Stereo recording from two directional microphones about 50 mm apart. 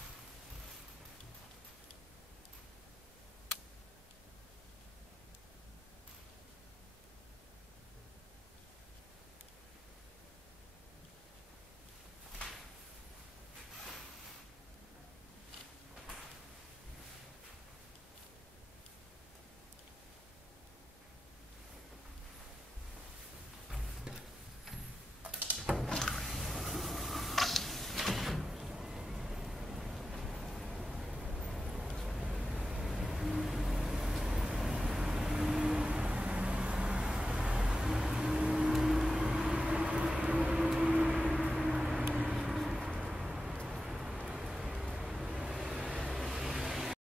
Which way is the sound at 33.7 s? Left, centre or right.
Centre.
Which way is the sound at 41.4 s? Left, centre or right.
Centre.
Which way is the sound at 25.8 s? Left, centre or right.
Centre.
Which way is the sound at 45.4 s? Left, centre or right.
Centre.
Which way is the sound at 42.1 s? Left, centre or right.
Centre.